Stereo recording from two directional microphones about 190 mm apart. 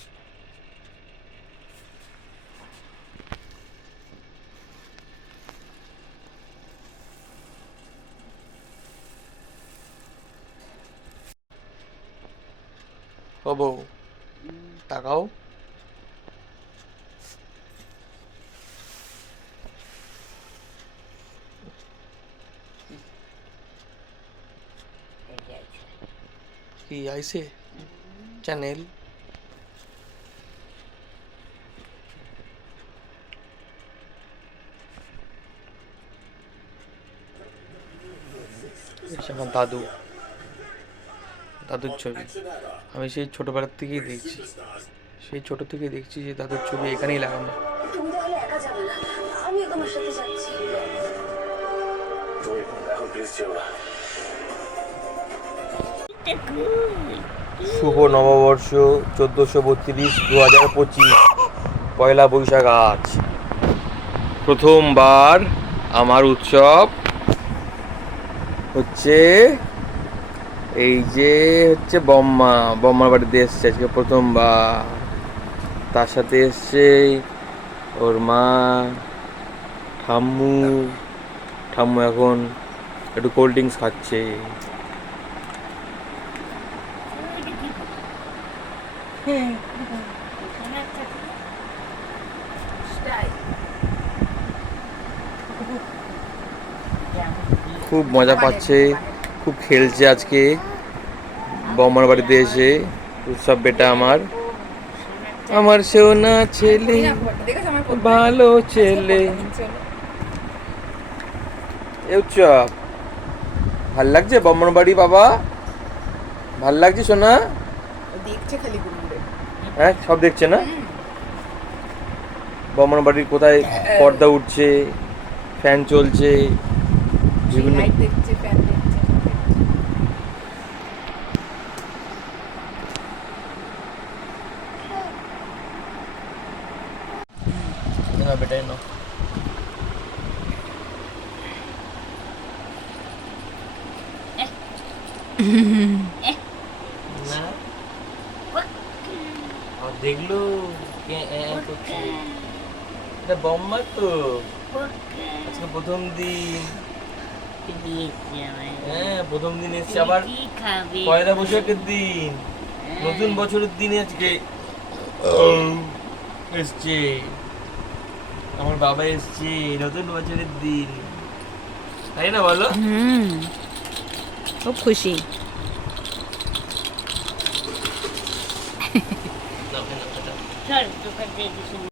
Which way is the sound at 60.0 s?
40° left (ahead or behind).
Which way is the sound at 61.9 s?
10° left (ahead or behind).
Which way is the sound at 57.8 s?
Centre (ahead or behind).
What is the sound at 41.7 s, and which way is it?
Speech, centre (ahead or behind).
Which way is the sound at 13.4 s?
Centre (ahead or behind).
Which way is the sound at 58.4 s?
15° left (ahead or behind).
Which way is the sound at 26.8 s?
Centre (ahead or behind).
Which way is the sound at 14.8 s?
Centre (ahead or behind).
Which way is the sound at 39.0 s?
Centre (ahead or behind).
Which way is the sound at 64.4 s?
5° left (ahead or behind).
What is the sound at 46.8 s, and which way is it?
Speech, 5° left (ahead or behind).